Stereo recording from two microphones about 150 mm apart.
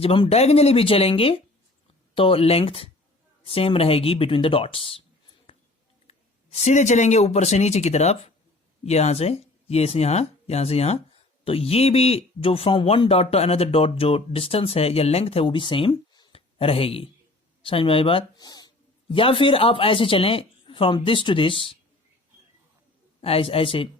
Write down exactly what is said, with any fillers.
जब हम डायगोनली भी चलेंगे तो लेंथ सेम रहेगी बिटवीन द डॉट्स। सीधे चलेंगे ऊपर से नीचे की तरफ, यहां से ये से यहां, यहां से यहां, तो ये भी जो from one dot to another dot जो डिस्टेंस है या लेंथ है वो भी सेम रहेगी। समझ में आई बात? या फिर आप ऐसे चलें फ्रॉम दिस टू दिस, ऐसे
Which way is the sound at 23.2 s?
40° left (ahead or behind).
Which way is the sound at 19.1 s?
35° left (ahead or behind).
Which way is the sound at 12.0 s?
40° left (ahead or behind).